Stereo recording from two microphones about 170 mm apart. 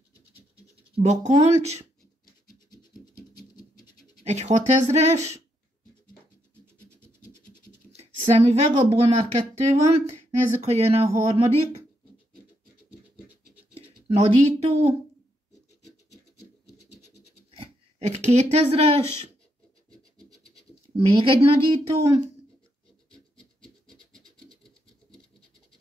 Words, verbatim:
Bakoncs, egy hatezres, szemüveg, abból már kettő van, nézzük, hogy jön a harmadik, nagyító, egy kétezres, még egy nagyító,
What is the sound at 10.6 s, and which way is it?
Speech, 35° right (ahead or behind).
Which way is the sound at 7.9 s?
40° right (ahead or behind).